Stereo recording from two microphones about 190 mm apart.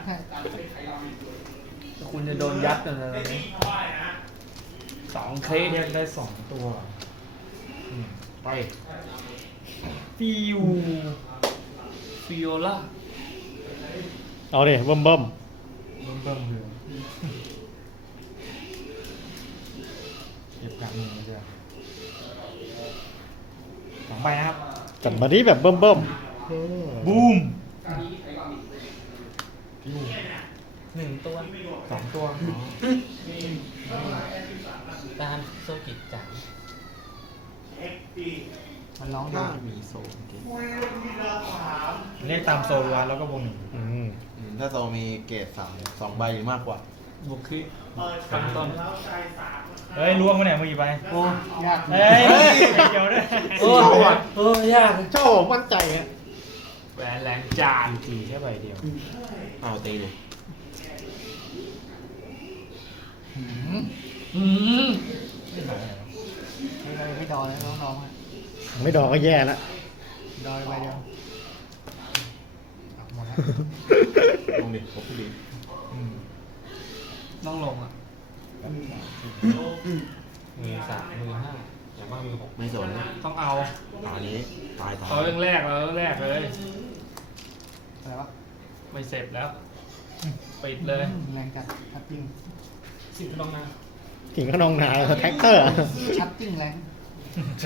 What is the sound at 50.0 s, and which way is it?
A man's voice, 40° right (ahead or behind).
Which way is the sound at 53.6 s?
20° left (ahead or behind).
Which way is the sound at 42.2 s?
40° right (ahead or behind).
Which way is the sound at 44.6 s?
30° right (ahead or behind).